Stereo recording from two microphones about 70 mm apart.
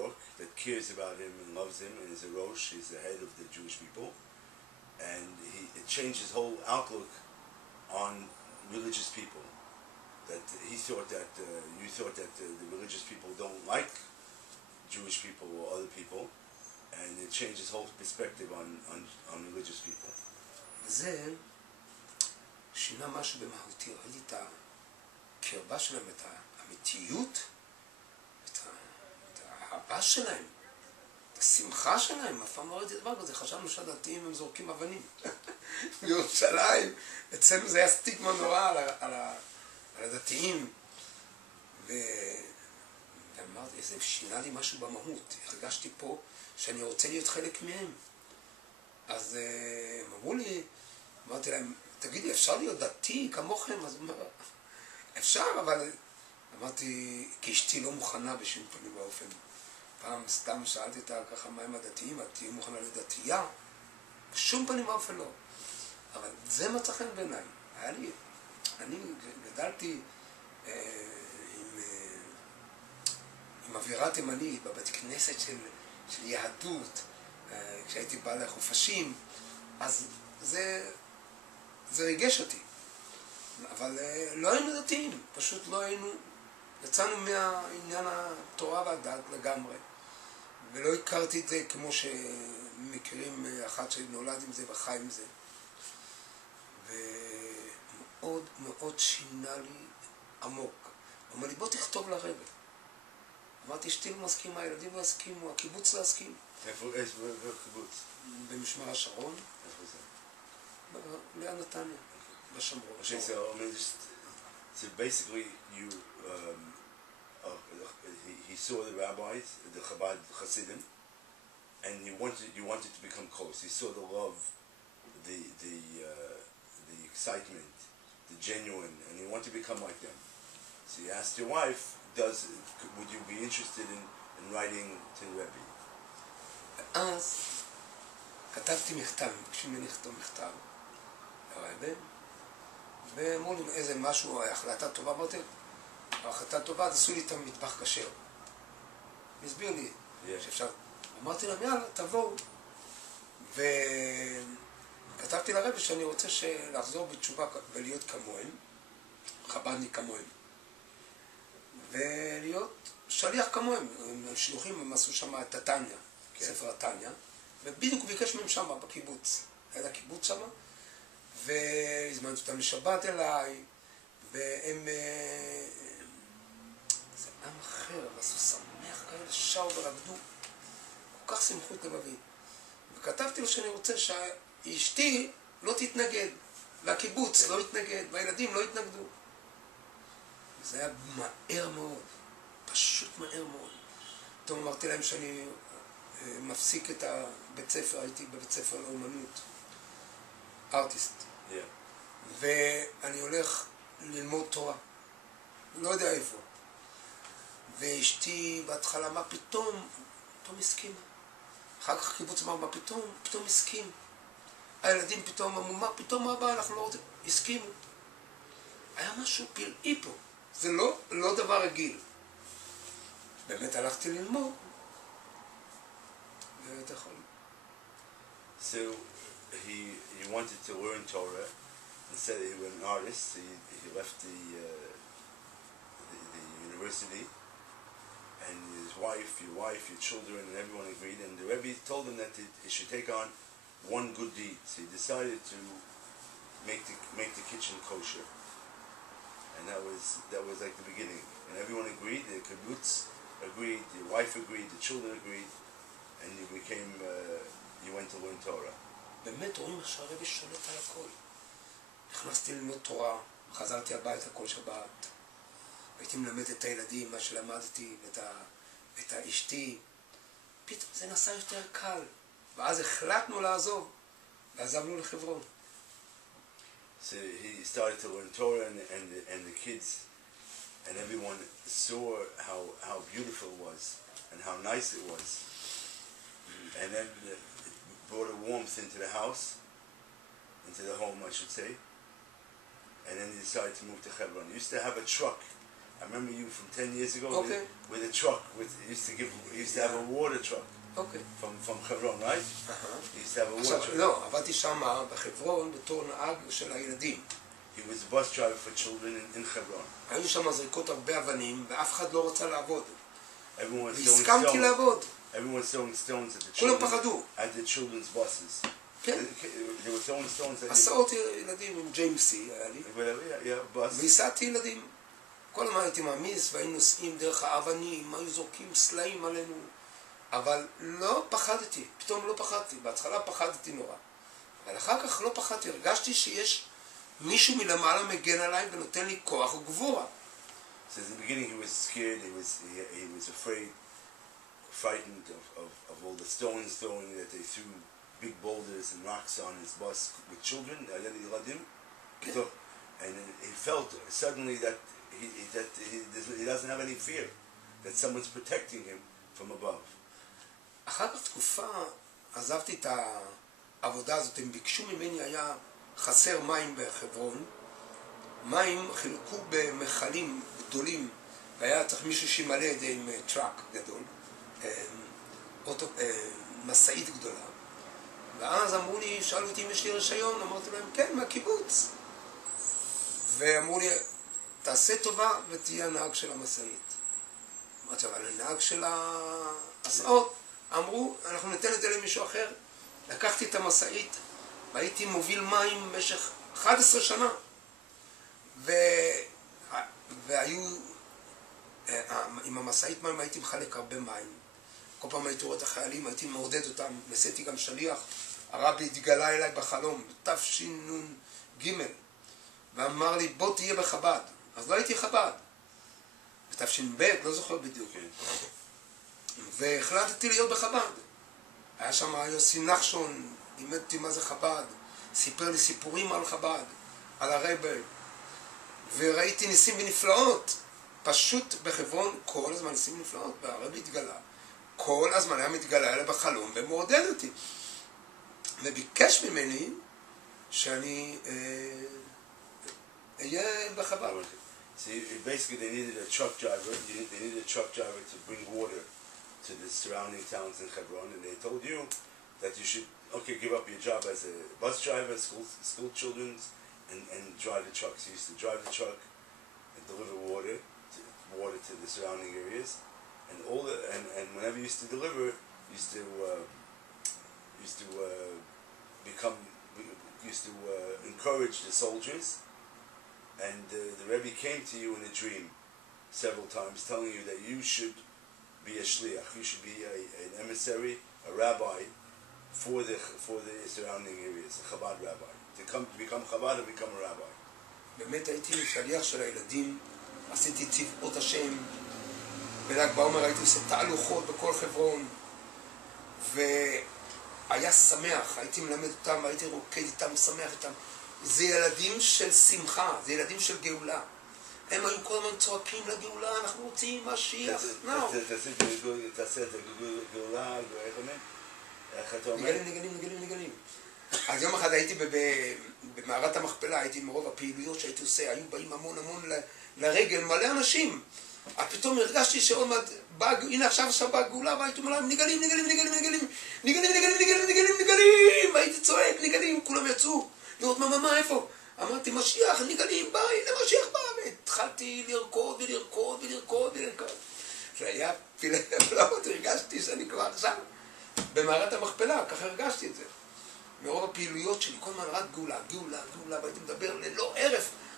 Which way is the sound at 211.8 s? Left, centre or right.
Centre.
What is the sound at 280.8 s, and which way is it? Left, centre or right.
Speech, centre.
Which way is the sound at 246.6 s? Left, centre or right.
Centre.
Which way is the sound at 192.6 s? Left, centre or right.
Centre.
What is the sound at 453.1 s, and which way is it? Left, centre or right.
A man's voice, centre.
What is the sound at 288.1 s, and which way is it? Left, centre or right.
Speech, centre.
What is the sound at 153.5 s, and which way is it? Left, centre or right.
Speech, centre.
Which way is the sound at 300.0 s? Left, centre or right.
Centre.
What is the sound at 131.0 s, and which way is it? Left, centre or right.
Speech, centre.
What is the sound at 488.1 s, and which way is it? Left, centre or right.
Speech, centre.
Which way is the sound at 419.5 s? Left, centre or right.
Centre.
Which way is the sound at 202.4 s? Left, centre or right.
Centre.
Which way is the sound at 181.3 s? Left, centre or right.
Centre.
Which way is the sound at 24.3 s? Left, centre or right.
Centre.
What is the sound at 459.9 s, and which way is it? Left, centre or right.
Speech, centre.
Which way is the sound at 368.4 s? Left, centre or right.
Centre.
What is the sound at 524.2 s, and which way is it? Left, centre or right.
A man's voice, centre.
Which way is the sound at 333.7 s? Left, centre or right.
Centre.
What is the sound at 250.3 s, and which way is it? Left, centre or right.
Speech, centre.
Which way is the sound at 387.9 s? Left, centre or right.
Centre.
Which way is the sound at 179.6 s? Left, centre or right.
Centre.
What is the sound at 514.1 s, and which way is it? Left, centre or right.
Speech, centre.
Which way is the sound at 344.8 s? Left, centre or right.
Centre.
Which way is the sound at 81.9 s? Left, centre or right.
Centre.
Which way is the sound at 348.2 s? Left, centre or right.
Centre.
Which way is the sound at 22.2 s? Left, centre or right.
Centre.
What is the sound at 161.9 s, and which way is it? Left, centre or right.
Speech, centre.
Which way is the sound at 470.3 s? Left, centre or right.
Centre.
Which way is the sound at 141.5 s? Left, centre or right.
Centre.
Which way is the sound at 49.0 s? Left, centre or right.
Centre.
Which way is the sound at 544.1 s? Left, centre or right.
Centre.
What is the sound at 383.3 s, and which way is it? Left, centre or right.
Speech, centre.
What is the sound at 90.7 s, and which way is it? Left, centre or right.
Speech, centre.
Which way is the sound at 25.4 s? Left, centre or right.
Centre.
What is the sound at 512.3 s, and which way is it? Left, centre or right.
Speech, centre.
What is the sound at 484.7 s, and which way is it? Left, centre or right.
A man's voice, centre.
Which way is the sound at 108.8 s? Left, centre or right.
Centre.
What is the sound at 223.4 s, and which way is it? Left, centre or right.
Speech, centre.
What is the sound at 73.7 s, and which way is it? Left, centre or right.
Speech, centre.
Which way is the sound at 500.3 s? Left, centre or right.
Centre.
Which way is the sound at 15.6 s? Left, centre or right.
Centre.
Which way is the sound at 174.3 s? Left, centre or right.
Centre.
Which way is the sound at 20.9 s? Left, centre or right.
Centre.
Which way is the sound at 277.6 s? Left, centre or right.
Centre.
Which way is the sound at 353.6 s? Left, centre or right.
Centre.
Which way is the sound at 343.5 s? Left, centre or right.
Centre.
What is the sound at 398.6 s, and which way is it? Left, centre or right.
Speech, centre.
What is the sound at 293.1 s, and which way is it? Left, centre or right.
Speech, centre.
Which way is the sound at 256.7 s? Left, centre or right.
Centre.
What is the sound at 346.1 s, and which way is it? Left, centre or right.
Speech, centre.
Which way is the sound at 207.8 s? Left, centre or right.
Centre.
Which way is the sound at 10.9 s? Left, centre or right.
Centre.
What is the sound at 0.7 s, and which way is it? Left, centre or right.
Speech, centre.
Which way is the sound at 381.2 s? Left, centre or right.
Centre.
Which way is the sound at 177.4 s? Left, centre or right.
Centre.